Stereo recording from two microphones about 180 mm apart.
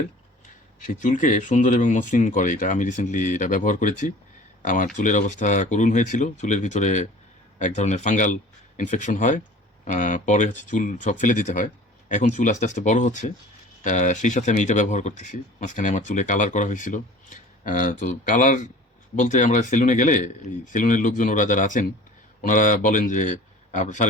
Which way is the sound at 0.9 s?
45° left (ahead or behind).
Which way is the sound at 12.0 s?
45° left (ahead or behind).